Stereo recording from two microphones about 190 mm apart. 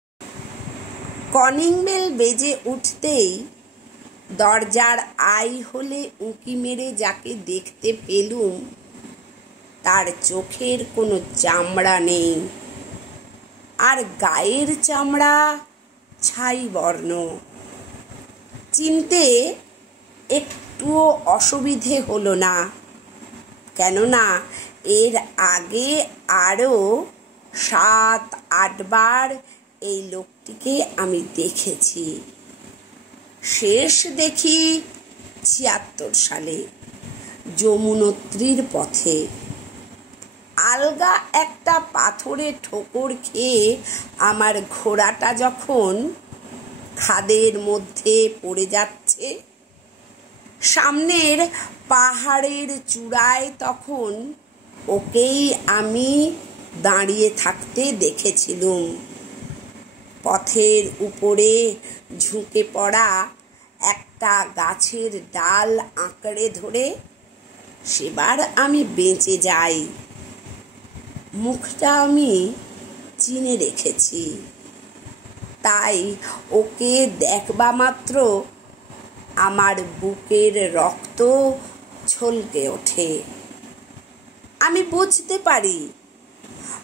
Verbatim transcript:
Calling bell বেজে উঠতেই দরজার আই হলে উঁকি মেরে যাকে দেখতে পেলুম তার চোখের কোনো চামড়া নেই, আর গায়ের চামড়া ছাই বর্ণ। চিনতে একটুও অসুবিধে হলো না, কেননা এর আগে আরও সাত আটবার এই লোকটিকে আমি দেখেছি। শেষ দেখি ছিয়াত্তর সালে যমুনোত্রীর পথে। আলগা একটা পাথরে ঠোকর খেয়ে আমার ঘোড়াটা যখন খাদের মধ্যে পড়ে যাচ্ছে, সামনের পাহাড়ের চূড়ায় তখন ওকেই আমি দাঁড়িয়ে থাকতে দেখেছিলুম। পথের উপরে ঝুঁকে পড়া একটা গাছের ডাল আঁকড়ে ধরে সেবার আমি বেঁচে যাই। মুখটা আমি চিনে রেখেছি, তাই ওকে দেখবা মাত্র আমার বুকের রক্ত ছলকে ওঠে। আমি বুঝতে পারি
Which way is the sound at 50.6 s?
15° left (ahead or behind).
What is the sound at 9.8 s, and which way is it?
A woman's voice, 15° left (ahead or behind).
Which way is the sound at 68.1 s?
15° left (ahead or behind).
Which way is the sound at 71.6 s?
15° left (ahead or behind).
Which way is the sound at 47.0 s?
15° left (ahead or behind).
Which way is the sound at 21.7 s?
15° left (ahead or behind).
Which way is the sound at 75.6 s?
15° left (ahead or behind).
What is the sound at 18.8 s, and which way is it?
A woman's voice, 15° left (ahead or behind).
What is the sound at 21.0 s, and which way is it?
A woman's voice, 15° left (ahead or behind).